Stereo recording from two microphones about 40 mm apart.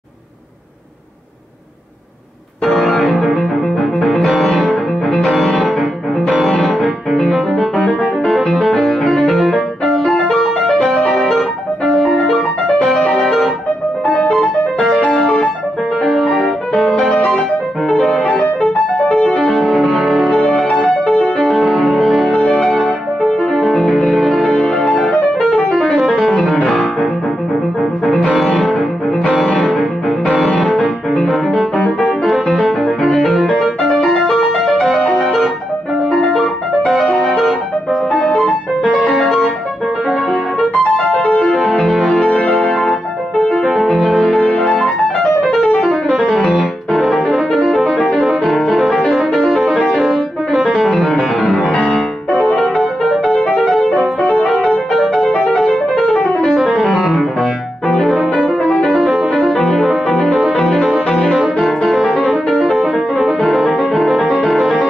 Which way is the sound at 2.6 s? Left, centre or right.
Centre.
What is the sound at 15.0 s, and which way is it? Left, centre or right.
Music, centre.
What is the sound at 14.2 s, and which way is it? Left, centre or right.
Music, left.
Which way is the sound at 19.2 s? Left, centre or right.
Centre.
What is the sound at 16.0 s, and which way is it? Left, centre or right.
Music, centre.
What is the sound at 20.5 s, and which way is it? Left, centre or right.
Music, centre.